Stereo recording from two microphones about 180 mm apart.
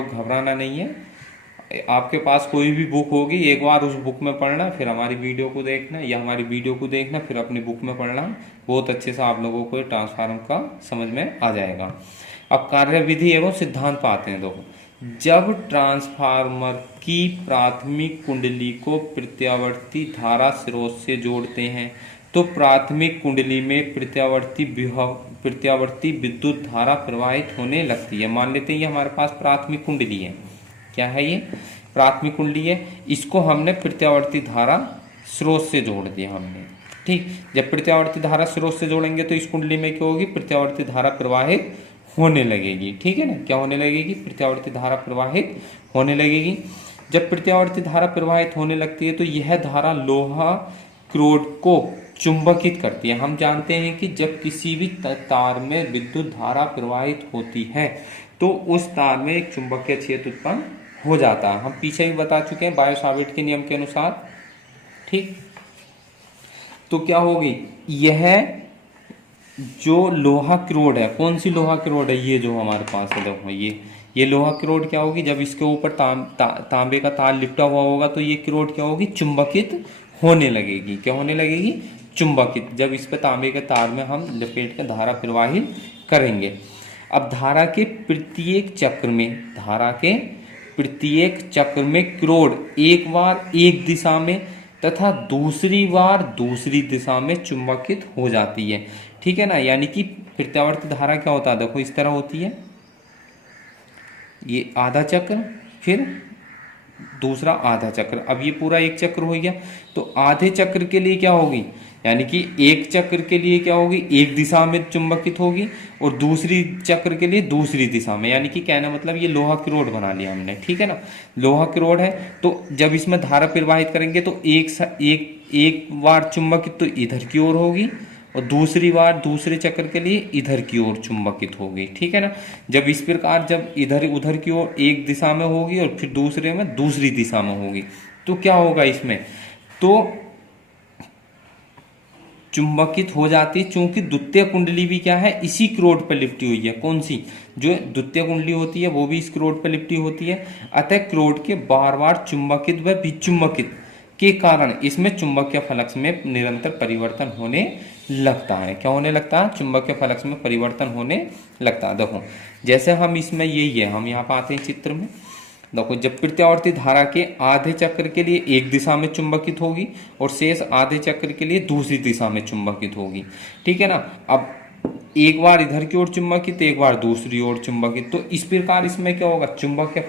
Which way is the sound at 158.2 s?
40° left (ahead or behind).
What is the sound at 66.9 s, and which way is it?
A man's voice, 30° left (ahead or behind).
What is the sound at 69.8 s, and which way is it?
Speech, 35° left (ahead or behind).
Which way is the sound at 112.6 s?
35° left (ahead or behind).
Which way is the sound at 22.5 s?
40° left (ahead or behind).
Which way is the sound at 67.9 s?
25° left (ahead or behind).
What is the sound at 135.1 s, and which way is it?
Speech, 40° left (ahead or behind).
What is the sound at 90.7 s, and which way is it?
Speech, 35° left (ahead or behind).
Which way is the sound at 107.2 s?
40° left (ahead or behind).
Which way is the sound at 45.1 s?
35° left (ahead or behind).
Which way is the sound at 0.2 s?
40° left (ahead or behind).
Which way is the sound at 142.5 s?
40° left (ahead or behind).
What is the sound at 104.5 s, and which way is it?
Speech, 45° left (ahead or behind).